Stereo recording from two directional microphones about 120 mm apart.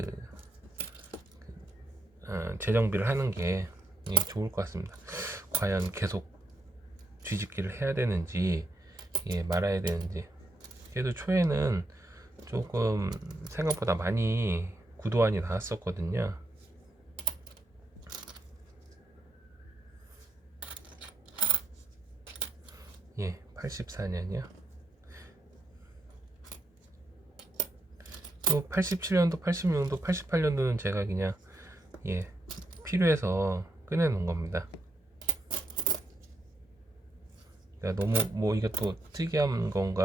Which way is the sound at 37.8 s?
25° right (ahead or behind).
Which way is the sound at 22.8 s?
25° right (ahead or behind).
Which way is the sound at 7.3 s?
20° right (ahead or behind).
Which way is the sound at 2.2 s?
25° right (ahead or behind).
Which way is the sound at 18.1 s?
35° right (ahead or behind).